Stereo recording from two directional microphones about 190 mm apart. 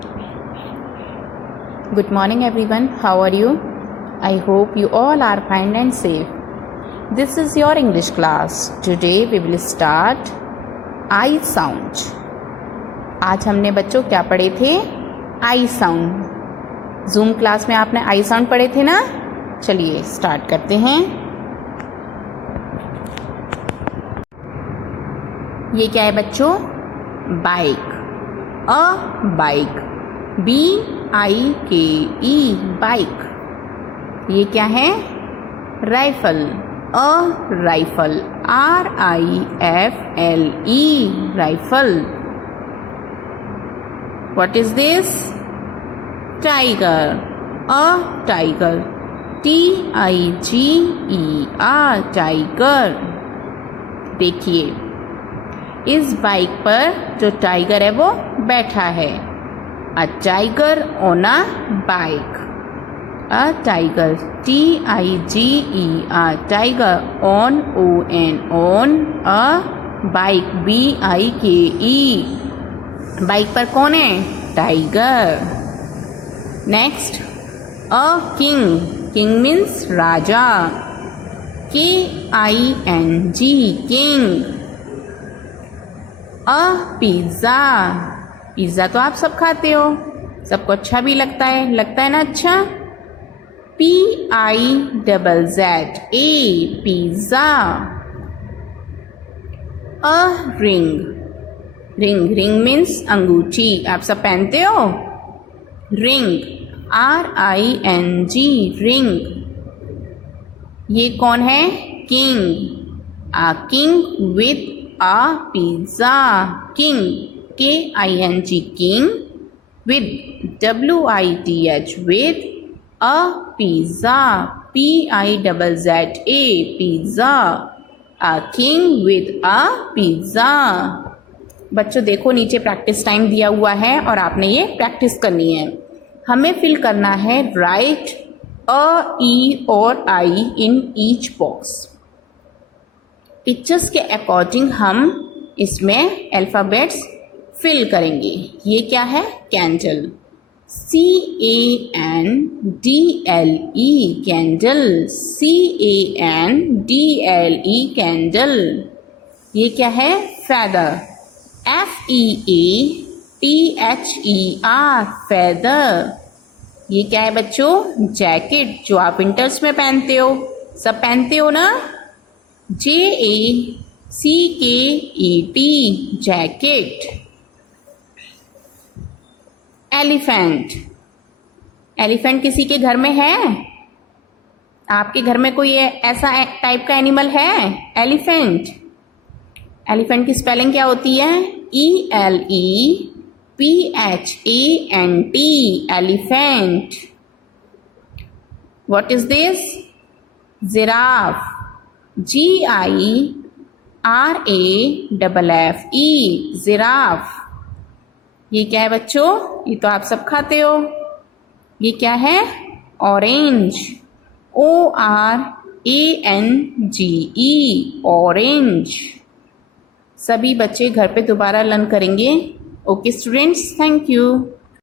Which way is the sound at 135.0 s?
25° left (ahead or behind).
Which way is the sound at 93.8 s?
20° left (ahead or behind).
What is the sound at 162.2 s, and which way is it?
A woman's voice, 25° left (ahead or behind).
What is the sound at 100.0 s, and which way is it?
A woman's voice, 20° left (ahead or behind).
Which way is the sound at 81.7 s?
20° left (ahead or behind).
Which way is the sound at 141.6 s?
10° left (ahead or behind).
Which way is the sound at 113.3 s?
20° left (ahead or behind).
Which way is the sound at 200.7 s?
20° left (ahead or behind).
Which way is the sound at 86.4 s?
20° left (ahead or behind).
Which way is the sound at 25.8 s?
20° left (ahead or behind).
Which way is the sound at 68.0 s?
15° left (ahead or behind).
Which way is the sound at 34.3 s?
15° left (ahead or behind).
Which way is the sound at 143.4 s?
25° left (ahead or behind).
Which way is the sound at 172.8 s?
25° left (ahead or behind).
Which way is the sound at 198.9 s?
20° left (ahead or behind).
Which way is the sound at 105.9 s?
15° left (ahead or behind).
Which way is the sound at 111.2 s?
15° left (ahead or behind).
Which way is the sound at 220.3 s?
20° left (ahead or behind).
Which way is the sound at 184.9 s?
20° left (ahead or behind).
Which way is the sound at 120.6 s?
15° left (ahead or behind).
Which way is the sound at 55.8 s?
20° left (ahead or behind).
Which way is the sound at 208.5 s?
25° left (ahead or behind).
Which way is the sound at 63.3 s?
15° left (ahead or behind).